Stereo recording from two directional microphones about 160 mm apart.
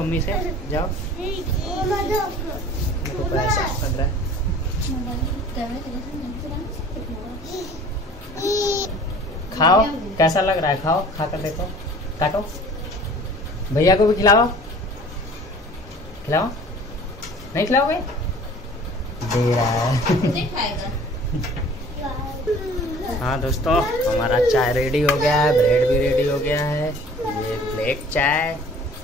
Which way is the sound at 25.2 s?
Centre (ahead or behind).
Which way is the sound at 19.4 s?
20° left (ahead or behind).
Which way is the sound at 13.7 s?
20° left (ahead or behind).